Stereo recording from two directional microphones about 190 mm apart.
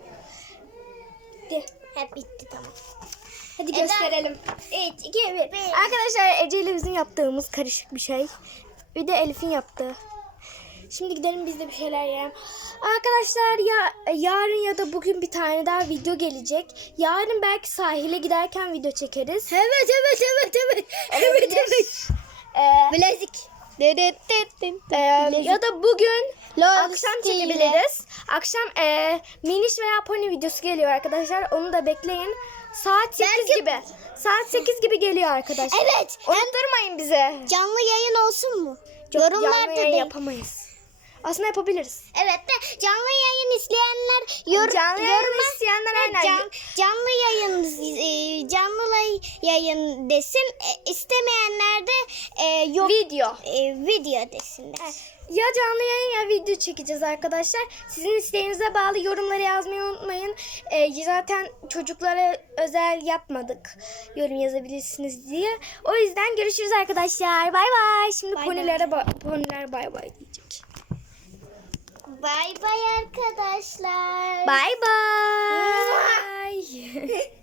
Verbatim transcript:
Hep bitti, tamam. Hadi gösterelim. üç, iki, bir. Arkadaşlar Ece ile bizim yaptığımız karışık bir şey. Bir de Elif'in yaptığı. Şimdi gidelim biz de bir şeyler yiyelim. Arkadaşlar ya yarın ya da bugün bir tane daha video gelecek. Yarın belki sahile giderken video çekeriz. Evet evet evet evet. Evet evet. Ee, Bilezik. Ee, ya da bugün akşam çekebiliriz. Akşam e, Miniş veya Pony videosu geliyor arkadaşlar. Onu da bekleyin. Saat sekiz belki... gibi. Saat sekiz gibi geliyor arkadaşlar. Evet. Unutturmayın bize. Canlı yayın olsun mu? Yok, yorumlarda canlı yayın yapamayız. Aslında yapabiliriz. Evet de canlı yayın isteyenler yor canlı yayın yoruma, isteyenler aynen. Can, canlı yayın canlı yayın desin. E, istemeyenler de e, yok, video. E, video desinler. Evet. Ya canlı yayın ya video çekeceğiz arkadaşlar. Sizin isteğinize bağlı, yorumları yazmayı unutmayın. Ee, zaten çocuklara özel yapmadık. Yorum yazabilirsiniz diye. O yüzden görüşürüz arkadaşlar. Bay bay. Şimdi bye ponilere ba poniler bay bay diyecek. Bay bay arkadaşlar. Bay bay.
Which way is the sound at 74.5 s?
Centre (ahead or behind).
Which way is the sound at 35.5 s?
30° right (ahead or behind).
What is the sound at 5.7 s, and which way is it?
A woman's voice, 15° right (ahead or behind).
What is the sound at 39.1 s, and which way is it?
Child singing, 30° right (ahead or behind).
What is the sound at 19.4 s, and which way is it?
Speech, 60° right (ahead or behind).